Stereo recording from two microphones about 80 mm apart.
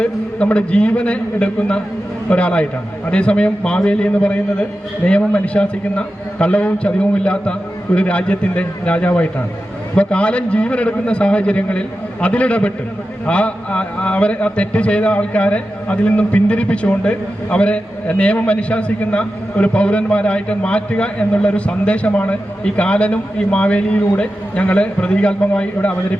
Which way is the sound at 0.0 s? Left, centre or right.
Centre.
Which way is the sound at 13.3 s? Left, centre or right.
Centre.